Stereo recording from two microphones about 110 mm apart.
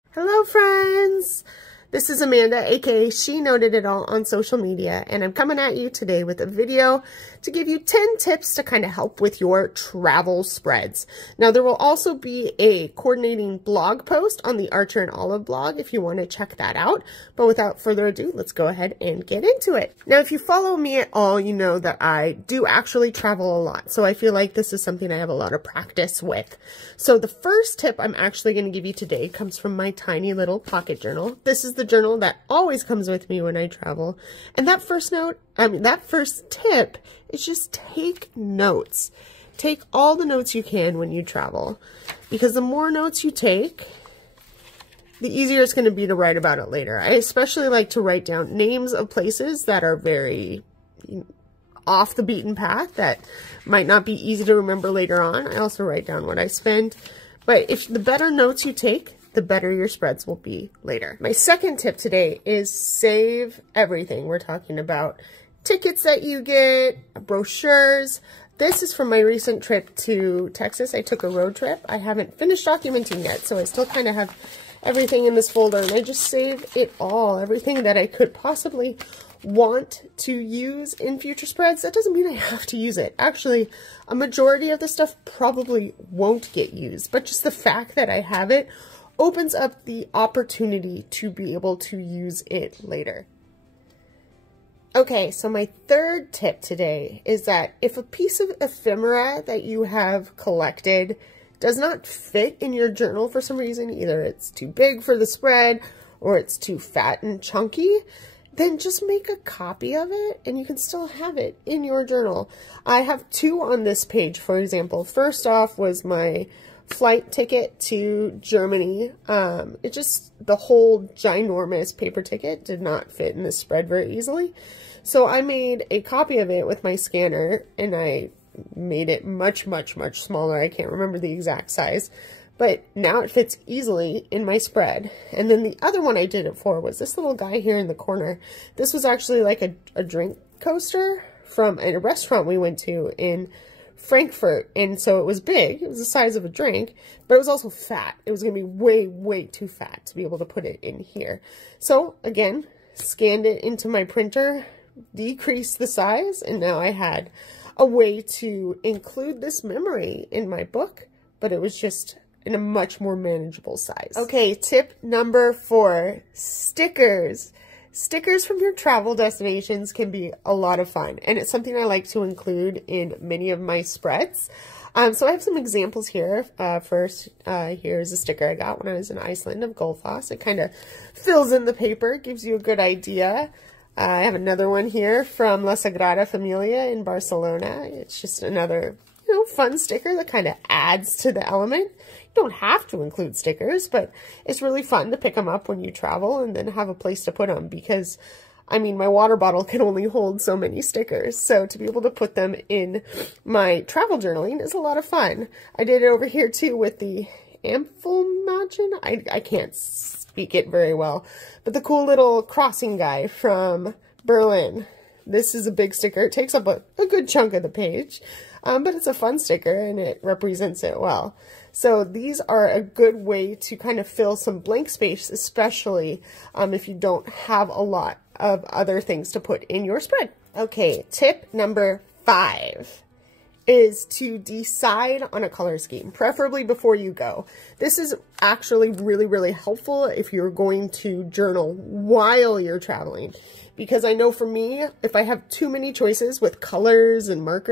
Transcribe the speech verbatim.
Hello friends, this is Amanda, aka She Noted It All on social media, and I'm coming at you today with a video to give you ten tips to kind of help with your travel spreads. Now there will also be a coordinating blog post on the Archer and Olive blog if you want to check that out, but without further ado, let's go ahead and get into it. Now if you follow me at all, you know that I do actually travel a lot, so I feel like this is something I have a lot of practice with. So the first tip I'm actually going to give you today comes from my tiny little pocket journal. This is the journal that always comes with me when I travel. And that first note, I mean, that first tip is just take notes. Take all the notes you can when you travel, because the more notes you take, the easier it's going to be to write about it later. I especially like to write down names of places that are very off the beaten path that might not be easy to remember later on. I also write down what I spend. But if the better notes you take, the better your spreads will be later. My second tip today is save everything. We're talking about tickets that you get, brochures. This is from my recent trip to Texas. I took a road trip. I haven't finished documenting yet, so I still kind of have everything in this folder, and I just saved it all, everything that I could possibly want to use in future spreads. That doesn't mean I have to use it. Actually, a majority of the stuff probably won't get used, but just the fact that I have it opens up the opportunity to be able to use it later. Okay, so my third tip today is that if a piece of ephemera that you have collected does not fit in your journal for some reason, either it's too big for the spread or it's too fat and chunky, then just make a copy of it and you can still have it in your journal. I have two on this page, for example. First off was my flight ticket to Germany. Um, it just, the whole ginormous paper ticket did not fit in this spread very easily. So I made a copy of it with my scanner and I made it much, much, much smaller. I can't remember the exact size, but now it fits easily in my spread. And then the other one I did it for was this little guy here in the corner. This was actually like a, a drink coaster from a restaurant we went to in Frankfurt, and so it was big. It was the size of a drink, but it was also fat. It was going to be way, way too fat to be able to put it in here. So again, scanned it into my printer, decreased the size, and now I had a way to include this memory in my book, but it was just in a much more manageable size. Okay, tip number four, stickers. Stickers from your travel destinations can be a lot of fun, and it's something I like to include in many of my spreads. Um, so I have some examples here. Uh, first, uh, here's a sticker I got when I was in Iceland of Gullfoss. It kind of fills in the paper, gives you a good idea. Uh, I have another one here from La Sagrada Familia in Barcelona. It's just another, you know, fun sticker that kind of adds to the element. You don't have to include stickers, but it's really fun to pick them up when you travel and then have a place to put them, because I mean, my water bottle can only hold so many stickers. So to be able to put them in my travel journaling is a lot of fun. I did it over here too with the Amphelmagen. I, I can't speak it very well, but the cool little crossing guy from Berlin. This is a big sticker. It takes up a, a good chunk of the page, um, but it's a fun sticker and it represents it well. So these are a good way to kind of fill some blank space, especially um, if you don't have a lot of other things to put in your spread. Okay, tip number five is to decide on a color scheme, preferably before you go. This is actually really, really helpful if you're going to journal while you're traveling. Because I know for me, if I have too many choices with colors and markers,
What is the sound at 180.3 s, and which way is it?
A woman's voice, 30° left (ahead or behind).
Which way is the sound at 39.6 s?
75° left (ahead or behind).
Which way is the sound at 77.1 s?
40° left (ahead or behind).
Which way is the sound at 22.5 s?
30° left (ahead or behind).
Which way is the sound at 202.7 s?
25° left (ahead or behind).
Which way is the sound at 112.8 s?
35° left (ahead or behind).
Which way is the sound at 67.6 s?
35° left (ahead or behind).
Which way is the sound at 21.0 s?
5° left (ahead or behind).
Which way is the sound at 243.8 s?
55° left (ahead or behind).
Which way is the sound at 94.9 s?
30° left (ahead or behind).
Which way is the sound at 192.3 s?
15° left (ahead or behind).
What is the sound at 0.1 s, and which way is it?
A child's voice, 25° left (ahead or behind).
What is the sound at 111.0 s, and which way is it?
A woman's voice, 55° left (ahead or behind).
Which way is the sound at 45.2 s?
50° left (ahead or behind).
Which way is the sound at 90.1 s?
35° left (ahead or behind).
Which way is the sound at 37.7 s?
30° left (ahead or behind).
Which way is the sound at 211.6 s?
40° left (ahead or behind).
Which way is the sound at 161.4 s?
45° left (ahead or behind).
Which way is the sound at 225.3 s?
30° left (ahead or behind).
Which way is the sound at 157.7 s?
45° left (ahead or behind).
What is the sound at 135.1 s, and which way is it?
Speech, 45° left (ahead or behind).